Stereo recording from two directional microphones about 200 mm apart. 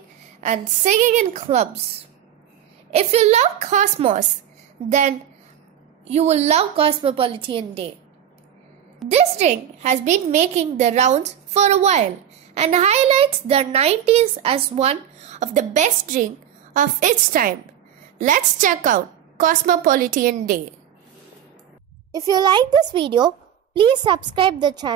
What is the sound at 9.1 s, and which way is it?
A woman's voice, 35° right (ahead or behind).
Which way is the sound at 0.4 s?
35° right (ahead or behind).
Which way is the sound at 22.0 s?
20° right (ahead or behind).